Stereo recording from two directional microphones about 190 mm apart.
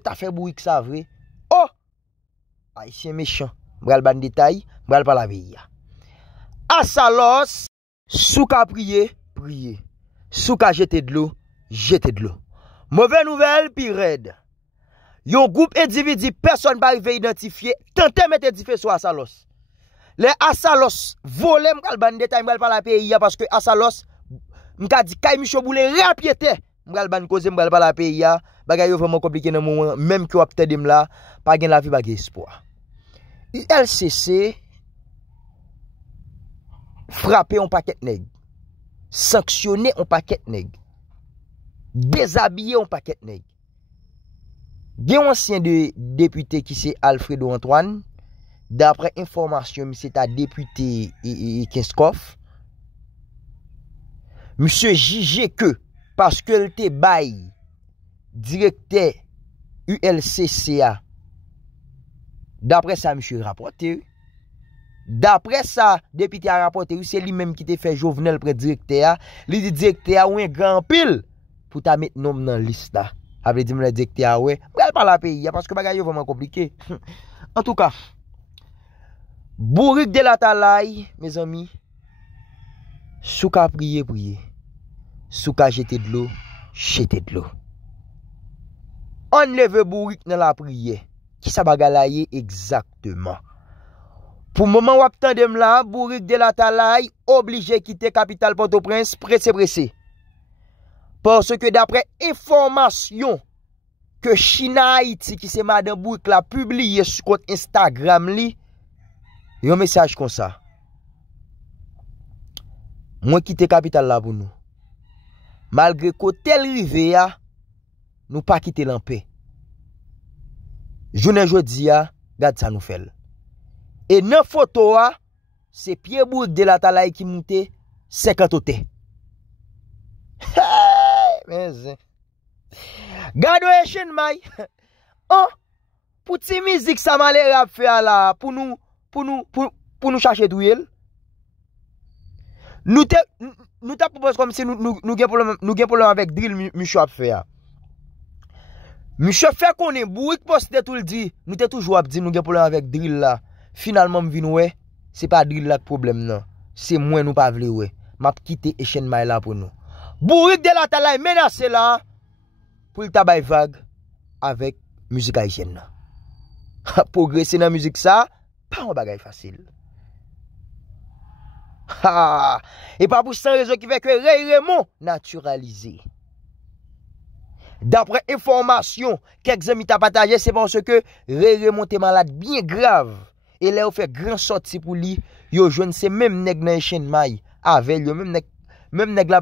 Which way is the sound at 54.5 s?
20° right (ahead or behind).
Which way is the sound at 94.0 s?
10° right (ahead or behind).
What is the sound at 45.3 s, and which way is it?
Speech, 10° right (ahead or behind).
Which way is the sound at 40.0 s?
Centre (ahead or behind).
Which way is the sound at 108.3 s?
10° left (ahead or behind).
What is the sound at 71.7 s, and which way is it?
Speech, 5° right (ahead or behind).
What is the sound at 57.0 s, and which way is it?
Speech, 10° right (ahead or behind).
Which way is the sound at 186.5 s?
Centre (ahead or behind).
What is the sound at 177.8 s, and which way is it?
Speech, 10° right (ahead or behind).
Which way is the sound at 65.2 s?
Centre (ahead or behind).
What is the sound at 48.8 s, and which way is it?
Speech, centre (ahead or behind).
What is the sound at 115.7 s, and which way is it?
Speech, 10° right (ahead or behind).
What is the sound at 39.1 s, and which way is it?
Speech, 15° right (ahead or behind).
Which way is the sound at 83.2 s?
10° left (ahead or behind).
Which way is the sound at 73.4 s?
Centre (ahead or behind).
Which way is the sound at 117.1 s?
Centre (ahead or behind).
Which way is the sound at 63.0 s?
10° right (ahead or behind).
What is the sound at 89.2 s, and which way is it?
Speech, 5° right (ahead or behind).